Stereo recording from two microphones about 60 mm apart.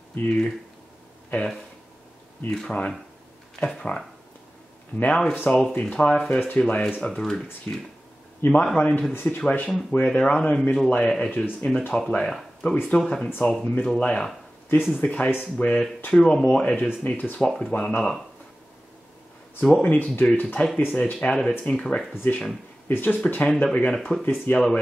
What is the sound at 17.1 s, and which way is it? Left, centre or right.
Speech, left.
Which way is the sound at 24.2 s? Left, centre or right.
Left.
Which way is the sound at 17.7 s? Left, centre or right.
Centre.